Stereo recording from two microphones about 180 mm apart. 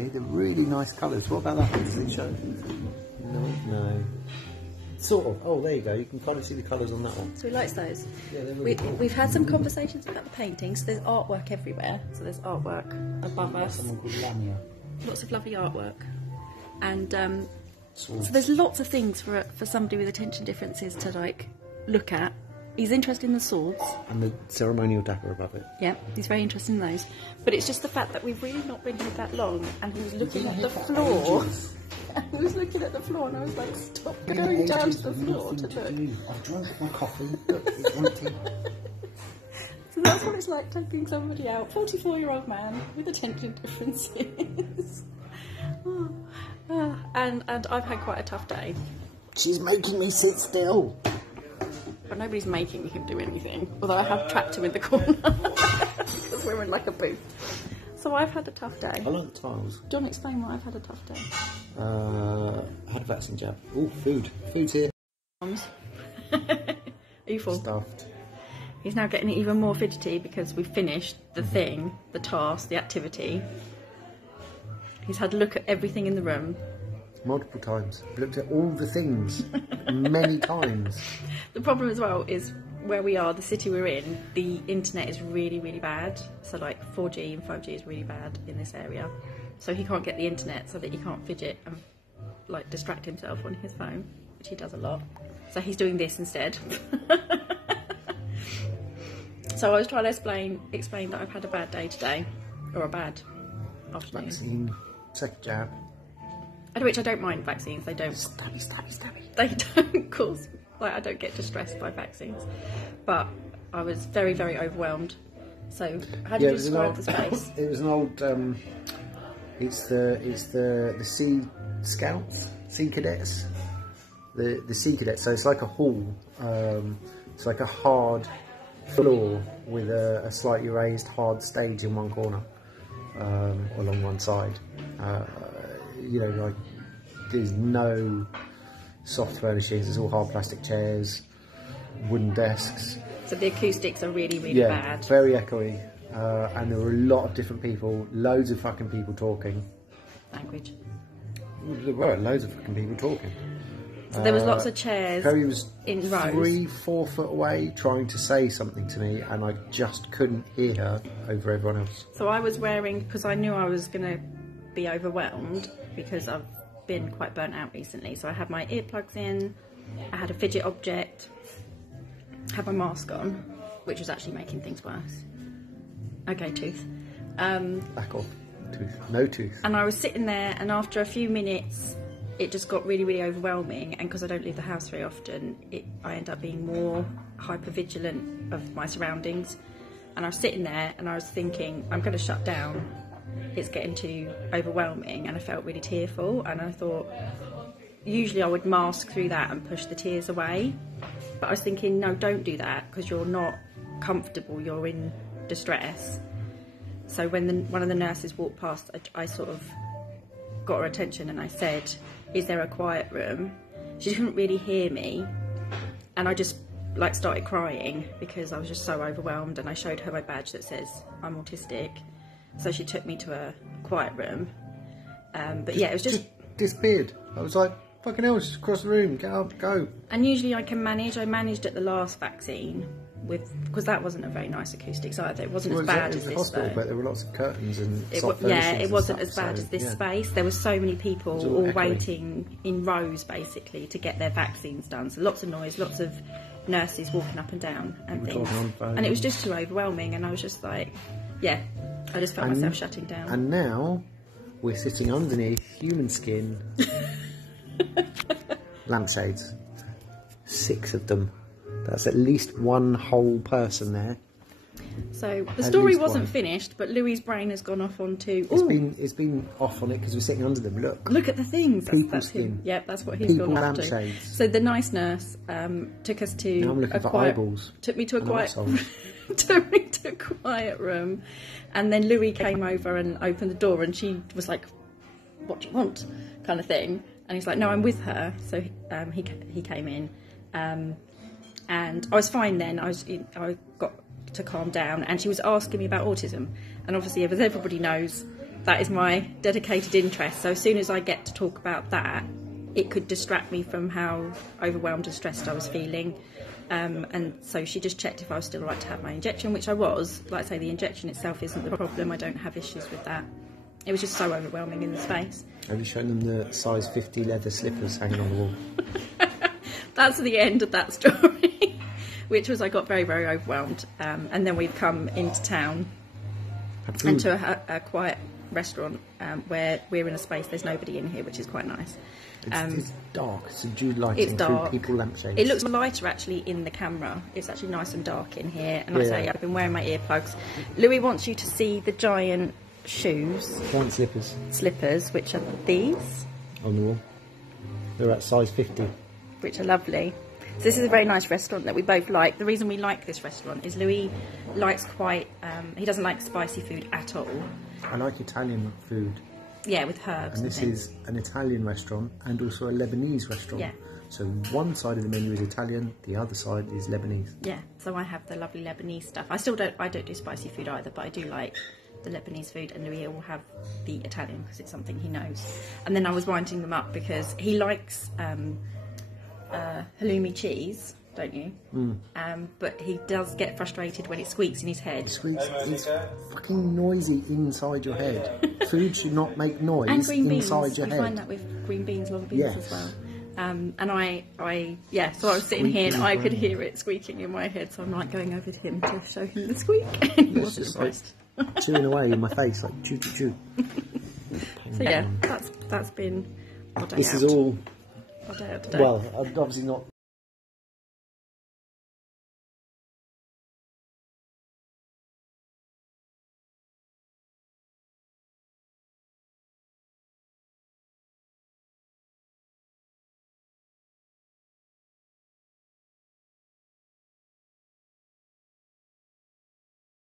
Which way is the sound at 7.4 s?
60° left (ahead or behind).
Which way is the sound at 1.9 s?
10° left (ahead or behind).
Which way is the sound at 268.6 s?
20° right (ahead or behind).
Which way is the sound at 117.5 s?
25° right (ahead or behind).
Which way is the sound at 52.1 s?
Centre (ahead or behind).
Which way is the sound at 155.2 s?
25° right (ahead or behind).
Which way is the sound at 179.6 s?
5° left (ahead or behind).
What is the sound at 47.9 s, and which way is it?
A woman's voice, centre (ahead or behind).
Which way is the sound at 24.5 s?
60° left (ahead or behind).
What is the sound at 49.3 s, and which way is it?
Speech, 20° right (ahead or behind).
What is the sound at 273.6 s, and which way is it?
Speech, 20° right (ahead or behind).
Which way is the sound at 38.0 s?
20° left (ahead or behind).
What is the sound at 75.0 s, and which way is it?
Speech, centre (ahead or behind).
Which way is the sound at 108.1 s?
20° right (ahead or behind).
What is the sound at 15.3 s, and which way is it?
A woman's voice, 60° right (ahead or behind).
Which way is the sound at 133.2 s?
25° right (ahead or behind).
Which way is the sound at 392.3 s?
20° right (ahead or behind).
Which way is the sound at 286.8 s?
Centre (ahead or behind).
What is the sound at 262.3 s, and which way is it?
A woman's voice, centre (ahead or behind).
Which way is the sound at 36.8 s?
20° right (ahead or behind).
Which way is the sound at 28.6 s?
Centre (ahead or behind).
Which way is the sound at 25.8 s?
60° right (ahead or behind).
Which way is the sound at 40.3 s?
20° left (ahead or behind).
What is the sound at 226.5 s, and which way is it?
Speech, 20° right (ahead or behind).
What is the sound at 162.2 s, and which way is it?
Speech, 5° left (ahead or behind).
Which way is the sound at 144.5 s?
20° right (ahead or behind).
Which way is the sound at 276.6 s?
25° right (ahead or behind).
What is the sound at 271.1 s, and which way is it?
Speech, 10° left (ahead or behind).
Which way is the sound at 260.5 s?
10° right (ahead or behind).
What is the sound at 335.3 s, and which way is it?
Speech, centre (ahead or behind).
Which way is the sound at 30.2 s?
25° left (ahead or behind).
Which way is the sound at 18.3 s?
75° right (ahead or behind).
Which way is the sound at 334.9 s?
20° right (ahead or behind).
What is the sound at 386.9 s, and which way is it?
Speech, 20° right (ahead or behind).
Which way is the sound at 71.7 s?
Centre (ahead or behind).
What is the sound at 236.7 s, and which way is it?
Speech, 20° right (ahead or behind).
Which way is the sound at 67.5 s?
20° right (ahead or behind).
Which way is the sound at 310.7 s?
Centre (ahead or behind).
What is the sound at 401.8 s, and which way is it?
Speech, 15° right (ahead or behind).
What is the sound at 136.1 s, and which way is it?
Speech, 20° right (ahead or behind).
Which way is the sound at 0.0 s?
20° right (ahead or behind).